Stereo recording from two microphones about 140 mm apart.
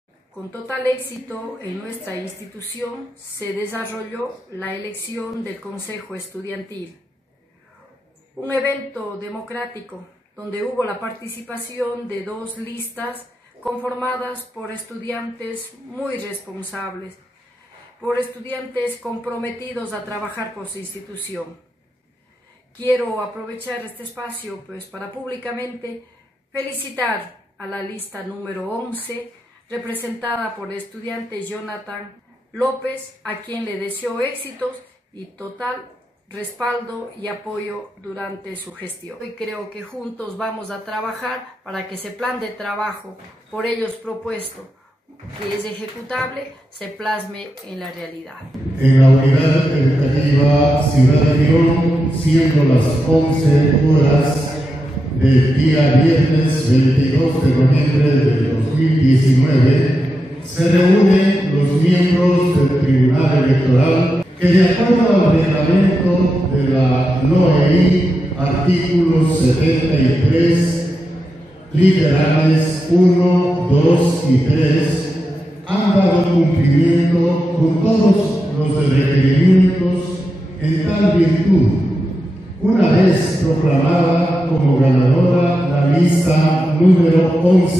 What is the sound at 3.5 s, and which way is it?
A woman's voice, 15° left (ahead or behind).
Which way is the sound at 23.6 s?
10° left (ahead or behind).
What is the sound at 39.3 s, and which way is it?
Speech, 5° left (ahead or behind).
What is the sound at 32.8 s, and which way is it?
Speech, 15° left (ahead or behind).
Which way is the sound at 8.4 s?
15° left (ahead or behind).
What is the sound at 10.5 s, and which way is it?
A woman's voice, 15° left (ahead or behind).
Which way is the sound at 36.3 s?
Centre (ahead or behind).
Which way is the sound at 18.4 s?
15° left (ahead or behind).